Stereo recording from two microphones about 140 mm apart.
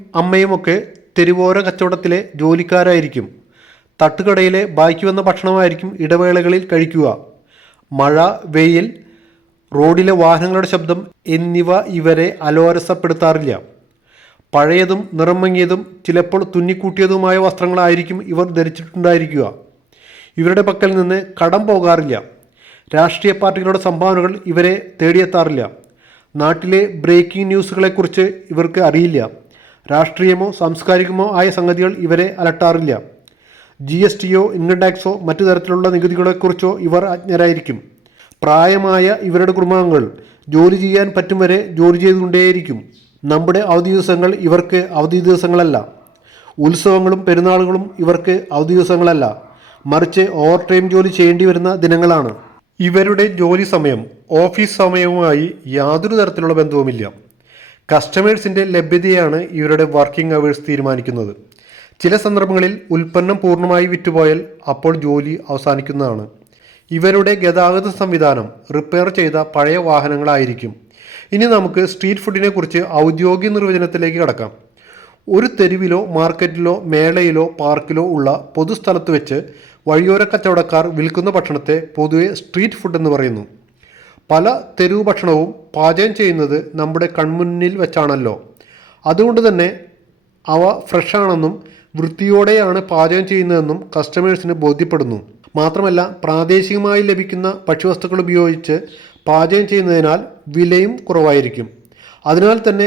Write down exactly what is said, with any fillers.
അമ്മയുമൊക്കെ തെരുവോര കച്ചവടത്തിലെ ജോലിക്കാരായിരിക്കും. തട്ടുകടയിലെ ബാക്കി വന്ന ഭക്ഷണമായിരിക്കും ഇടവേളകളിൽ കഴിക്കുക. മഴ, വെയിൽ, റോഡിലെ വാഹനങ്ങളുടെ ശബ്ദം എന്നിവ ഇവരെ അലോരസപ്പെടുത്താറില്ല. പഴയതും നിറം മങ്ങിയതും ചിലപ്പോൾ തുന്നിക്കൂട്ടിയതുമായ വസ്ത്രങ്ങളായിരിക്കും ഇവർ ധരിച്ചിട്ടുണ്ടായിരിക്കുക. ഇവരുടെ പക്കൽ നിന്ന് കടം പോകാറില്ല. രാഷ്ട്രീയ പാർട്ടികളുടെ സംഭാവനകൾ ഇവരെ തേടിയെത്താറില്ല. നാട്ടിലെ ബ്രേക്കിംഗ് ന്യൂസുകളെക്കുറിച്ച് ഇവർക്ക് അറിയില്ല. രാഷ്ട്രീയമോ സാംസ്കാരികമോ ആയ സംഗതികൾ ഇവരെ അലട്ടാറില്ല. ജി എസ് ടിയോ ഇൻകം ടാക്സോ മറ്റു തരത്തിലുള്ള നികുതികളെക്കുറിച്ചോ ഇവർ അജ്ഞരായിരിക്കും. പ്രായമായ ഇവരുടെ കുടുംബാംഗങ്ങൾ ജോലി ചെയ്യാൻ പറ്റും വരെ ജോലി ചെയ്തുകൊണ്ടേയിരിക്കും. നമ്മുടെ അവധി ദിവസങ്ങൾ ഇവർക്ക് അവധി ദിവസങ്ങളല്ല. ഉത്സവങ്ങളും പെരുന്നാളുകളും ഇവർക്ക് അവധി ദിവസങ്ങളല്ല, മറിച്ച് ഓവർ ടൈം ജോലി ചെയ്യേണ്ടി വരുന്ന ദിനങ്ങളാണ്. ഇവരുടെ ജോലി സമയം ഓഫീസ് സമയവുമായി യാതൊരു തരത്തിലുള്ള ബന്ധവുമില്ല. കസ്റ്റമേഴ്സിൻ്റെ ലഭ്യതയാണ് ഇവരുടെ വർക്കിംഗ് അവേഴ്സ് തീരുമാനിക്കുന്നത്. ചില സന്ദർഭങ്ങളിൽ ഉൽപ്പന്നം പൂർണ്ണമായി വിറ്റുപോയാൽ അപ്പോൾ ജോലി അവസാനിക്കുന്നതാണ്. ഇവരുടെ ഗതാഗത സംവിധാനം റിപ്പയർ ചെയ്ത പഴയ വാഹനങ്ങളായിരിക്കും. ഇനി നമുക്ക് സ്ട്രീറ്റ് ഫുഡിനെ കുറിച്ച് ഔദ്യോഗിക നിർവചനത്തിലേക്ക് കടക്കാം. ഒരു തെരുവിലോ മാർക്കറ്റിലോ മേളയിലോ പാർക്കിലോ ഉള്ള പൊതുസ്ഥലത്ത് വെച്ച് വഴിയോര കച്ചവടക്കാർ വിൽക്കുന്ന ഭക്ഷണത്തെ പൊതുവെ സ്ട്രീറ്റ് ഫുഡ് എന്ന് പറയുന്നു. പല തെരുവ് ഭക്ഷണവും പാചകം ചെയ്യുന്നത് നമ്മുടെ കൺമുന്നിൽ വെച്ചാണല്ലോ. അതുകൊണ്ട് തന്നെ അവ ഫ്രഷാണെന്നും വൃത്തിയോടെയാണ് പാചകം ചെയ്യുന്നതെന്നും കസ്റ്റമേഴ്സിന് ബോധ്യപ്പെടുന്നു. മാത്രമല്ല, പ്രാദേശികമായി ലഭിക്കുന്ന ഭക്ഷ്യവസ്തുക്കൾ ഉപയോഗിച്ച് പാചകം ചെയ്യുന്നതിനാൽ വിലയും കുറവായിരിക്കും. അതിനാൽ തന്നെ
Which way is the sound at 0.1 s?
10° right (ahead or behind).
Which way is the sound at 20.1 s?
10° right (ahead or behind).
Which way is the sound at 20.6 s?
10° right (ahead or behind).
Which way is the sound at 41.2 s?
25° right (ahead or behind).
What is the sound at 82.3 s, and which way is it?
A man's voice, 25° right (ahead or behind).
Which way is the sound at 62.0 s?
25° right (ahead or behind).